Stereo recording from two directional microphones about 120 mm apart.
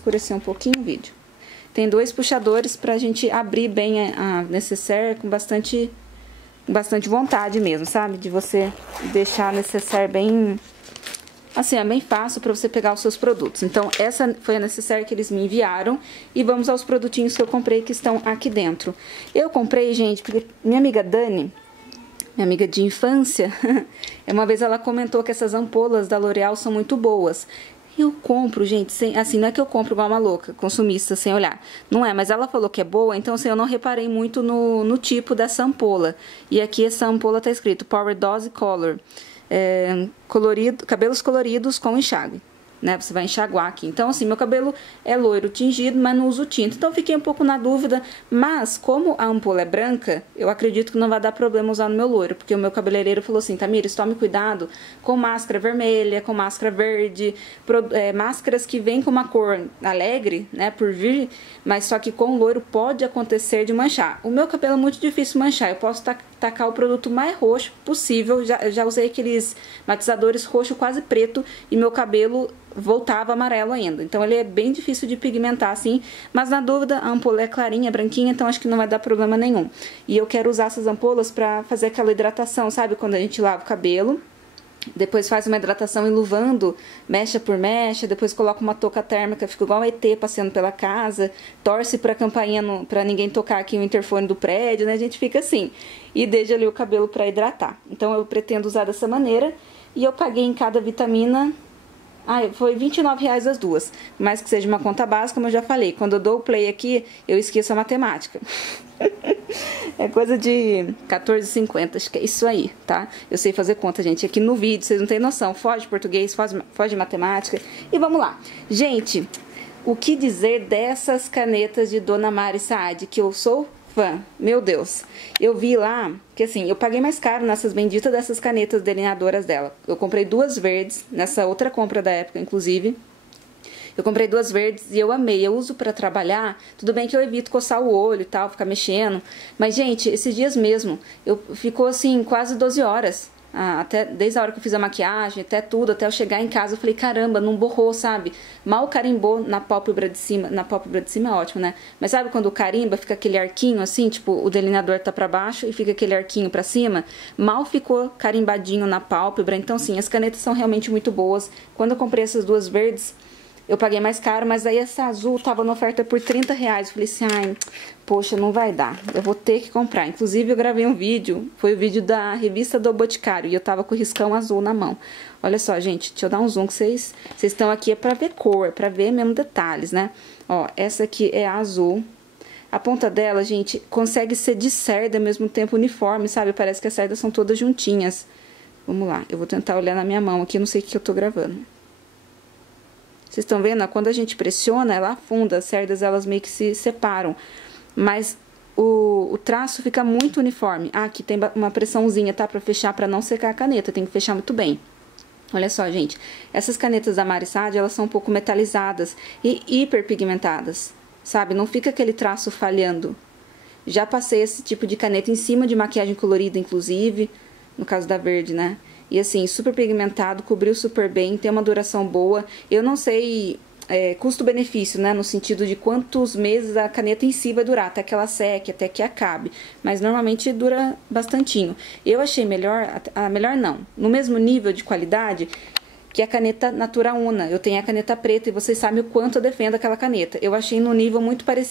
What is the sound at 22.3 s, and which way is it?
Speech, 35° right (ahead or behind).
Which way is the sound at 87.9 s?
40° right (ahead or behind).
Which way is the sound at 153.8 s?
40° right (ahead or behind).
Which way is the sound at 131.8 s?
45° right (ahead or behind).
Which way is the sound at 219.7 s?
40° right (ahead or behind).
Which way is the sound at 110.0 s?
30° right (ahead or behind).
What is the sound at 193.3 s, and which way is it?
Speech, 40° right (ahead or behind).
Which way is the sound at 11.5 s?
40° right (ahead or behind).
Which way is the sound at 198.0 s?
40° right (ahead or behind).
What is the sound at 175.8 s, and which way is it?
Speech, 40° right (ahead or behind).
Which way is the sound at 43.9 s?
40° right (ahead or behind).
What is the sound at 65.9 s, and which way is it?
Speech, 40° right (ahead or behind).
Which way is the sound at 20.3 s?
20° right (ahead or behind).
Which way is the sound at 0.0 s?
40° right (ahead or behind).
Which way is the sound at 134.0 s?
40° right (ahead or behind).